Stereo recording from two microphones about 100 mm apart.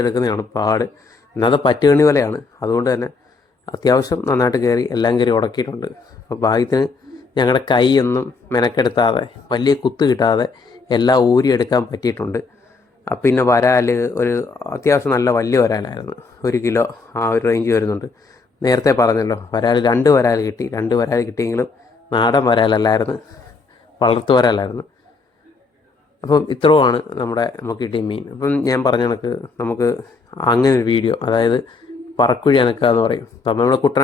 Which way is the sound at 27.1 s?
30° left (ahead or behind).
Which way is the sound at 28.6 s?
40° left (ahead or behind).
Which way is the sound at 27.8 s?
55° left (ahead or behind).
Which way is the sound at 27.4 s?
40° left (ahead or behind).